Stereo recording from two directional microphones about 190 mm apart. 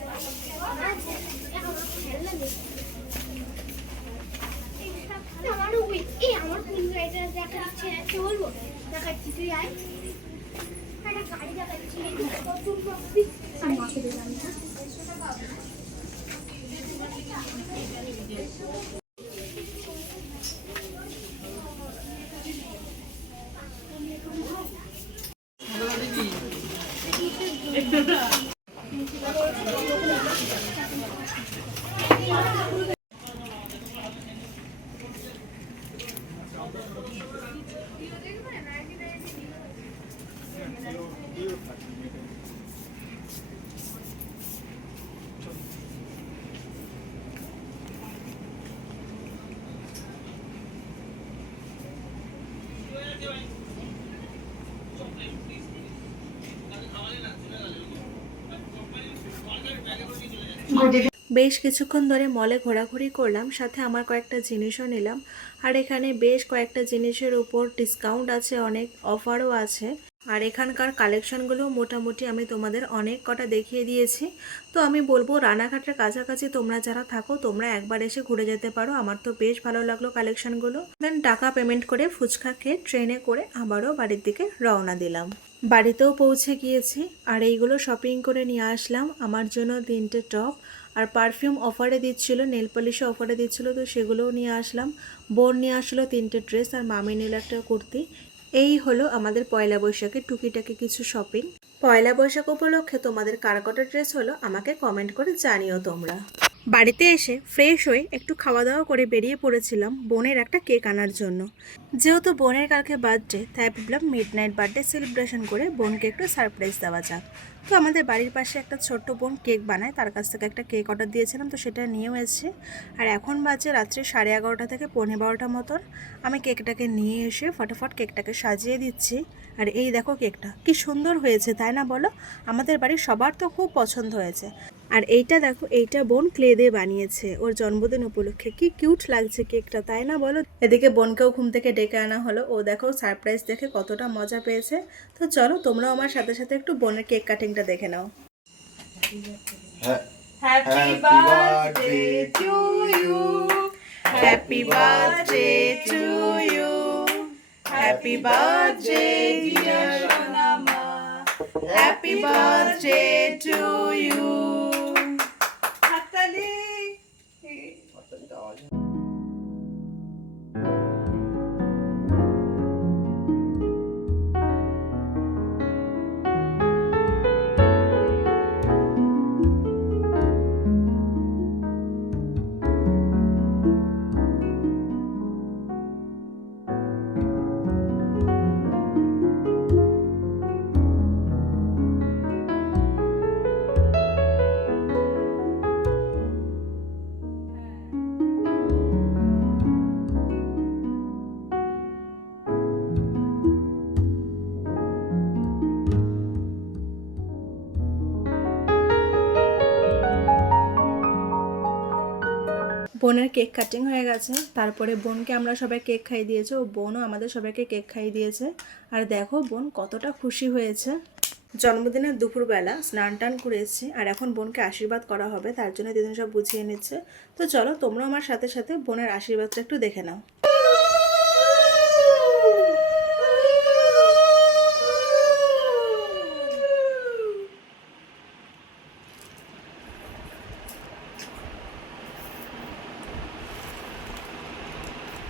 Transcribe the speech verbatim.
বেশ কিছুক্ষণ ধরে মলে ঘোরাঘুরি করলাম, সাথে আমার কয়েকটা জিনিসও নিলাম। আর এখানে বেশ কয়েকটা জিনিসের উপর ডিসকাউন্ট আছে, অনেক অফারও আছে। আর এখানকার কালেকশনগুলো মোটামুটি আমি তোমাদের অনেক কটা দেখিয়ে দিয়েছি। তো আমি বলবো রানাঘাটের কাছাকাছি তোমরা যারা থাকো তোমরা একবার এসে ঘুরে যেতে পারো। আমার তো বেশ ভালো লাগলো কালেকশনগুলো। দেন টাকা পেমেন্ট করে ফুচকা খেয়ে ট্রেনে করে আবারও বাড়ির দিকে রওনা দিলাম। বাড়িতেও পৌঁছে গিয়েছি আর এইগুলো শপিং করে নিয়ে আসলাম। আমার জন্য তিনটে টপ আর পারফিউম অফারে দিচ্ছিলো, নেল পলিশও অফারে দিচ্ছিলো, তো সেগুলোও নিয়ে আসলাম। বোন নিয়ে আসলো তিনটে ড্রেস আর মামি নিল একটা কুর্তি। এই হলো আমাদের পয়লা বৈশাখের টুকিটাকি কিছু শপিং। পয়লা বৈশাখ উপলক্ষে তোমাদের কার কটা ড্রেস হলো আমাকে কমেন্ট করে জানিও তোমরা। বাড়িতে এসে ফ্রেশ হয়ে একটু খাওয়া দাওয়া করে বেরিয়ে পড়েছিলাম বোনের একটা কেক আনার জন্য। যেহেতু বোনের কালকে বার্থডে তাই ভাবলাম মিড নাইট বার্থডে সেলিব্রেশন করে বোনকে একটু সারপ্রাইজ দেওয়া যাক। তো আমাদের বাড়ির পাশে একটা ছোট্ট বোন কেক বানায়, তার কাছ থেকে একটা কেক অর্ডার দিয়েছিলাম, তো সেটা নিয়েও এসেছে। আর এখন বাজে রাত্রে সাড়ে এগারোটা থেকে পৌনে বারোটা মতন। আমি কেকটাকে নিয়ে এসে ফটাফট কেকটাকে সাজিয়ে দিচ্ছি। আর এই দেখো কেকটা কি সুন্দর হয়েছে, তাই না বলো? আমাদের বাড়ির সবার তো খুব পছন্দ হয়েছে। আর এইটা দেখো, এইটা বোন ক্লে দিয়ে বানিয়েছে ওর জন্মদিন উপলক্ষে। কি কিউট লাগছে কেকটা, তাই না বলো? এদিকে বোনকেও ঘুম থেকে ডেকে আনা হলো। ও দেখো সারপ্রাইজ দেখে কতটা মজা পেয়েছে। তো চলো তোমরাও আমার সাথে সাথে একটু বোনের কেক কাটিংটা দেখে নাও। Happy birthday to you, happy birthday to you, happy birthday dear সোনামা, হ্যাপি বার্থডে টু ইউ। বোনের কেক কাটিং হয়ে গেছে, তারপরে বোনকে আমরা সবাই কেক খাইয়ে দিয়েছে, ও বোনও আমাদের সবাইকে কেক খাইয়ে দিয়েছে। আর দেখো বোন কতটা খুশি হয়েছে। জন্মদিনের দুপুরবেলা স্নান টান করেছি আর এখন বোনকে আশীর্বাদ করা হবে, তার জন্য দিদিন সব বুঝিয়ে নিচ্ছে। তো চলো তোমরা আমার সাথে সাথে বোনের আশীর্বাদটা একটু দেখে নাও।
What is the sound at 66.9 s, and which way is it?
A woman's voice, 45° right (ahead or behind).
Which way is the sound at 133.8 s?
35° right (ahead or behind).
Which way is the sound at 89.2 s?
45° right (ahead or behind).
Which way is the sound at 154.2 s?
Centre (ahead or behind).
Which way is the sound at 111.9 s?
45° right (ahead or behind).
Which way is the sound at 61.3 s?
45° right (ahead or behind).